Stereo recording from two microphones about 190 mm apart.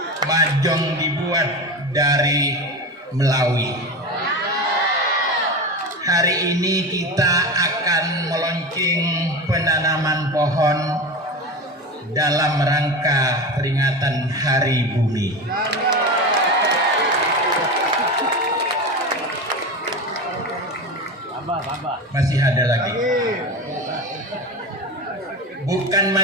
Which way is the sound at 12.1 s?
20° right (ahead or behind).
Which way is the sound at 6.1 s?
20° right (ahead or behind).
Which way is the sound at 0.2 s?
20° right (ahead or behind).